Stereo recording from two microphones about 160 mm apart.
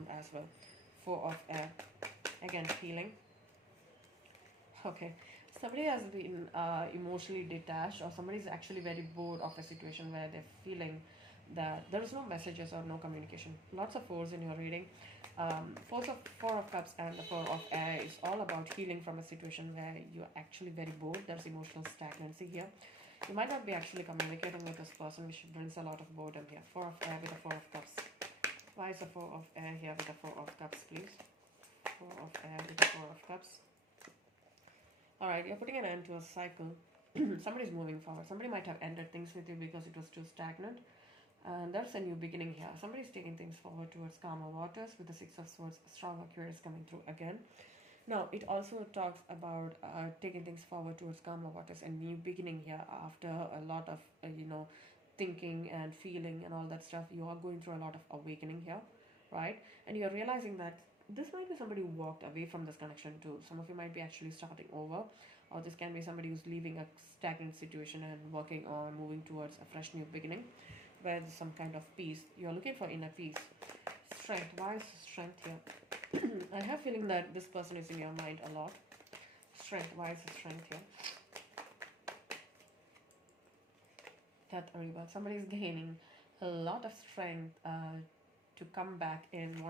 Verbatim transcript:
as well. Four of air. Again, healing. Okay, somebody has been uh, emotionally detached, or somebody is actually very bored of a situation where they're feeling that there is no messages or no communication. Lots of fours in your reading. Um, four of four of cups and the four of air is all about healing from a situation where you're actually very bored. There's emotional stagnancy here. You might not be actually communicating with this person, which brings a lot of boredom here. Four of air with the four of cups. Why is the four of air here with the four of cups, please? Four of air with the four of cups. Alright, you're putting an end to a cycle. Somebody's moving forward. Somebody might have ended things with you because it was too stagnant. And there's a new beginning here. Somebody's taking things forward towards calmer waters with the Six of Swords. Strong Aquarius coming through again. Now, it also talks about uh, taking things forward towards calmer waters. A new beginning here after a lot of, uh, you know, thinking and feeling and all that stuff. You are going through a lot of awakening here, right? And you're realizing that this might be somebody who walked away from this connection too. Some of you might be actually starting over, or this can be somebody who's leaving a stagnant situation and working on moving towards a fresh new beginning where there's some kind of peace. You're looking for inner peace. Strength. Why is strength here? I have a feeling that this person is in your mind a lot. Strength. Why is the strength here? That rebirth. Somebody is gaining a lot of strength uh, to come back in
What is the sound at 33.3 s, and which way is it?
Speech, 35° right (ahead or behind).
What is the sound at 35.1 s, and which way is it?
Speech, 45° right (ahead or behind).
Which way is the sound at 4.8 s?
35° right (ahead or behind).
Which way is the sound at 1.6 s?
15° right (ahead or behind).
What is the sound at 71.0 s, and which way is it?
Speech, 45° right (ahead or behind).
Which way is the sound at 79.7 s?
35° right (ahead or behind).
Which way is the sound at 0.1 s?
45° right (ahead or behind).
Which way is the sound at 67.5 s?
30° right (ahead or behind).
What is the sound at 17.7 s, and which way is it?
Speech, 35° right (ahead or behind).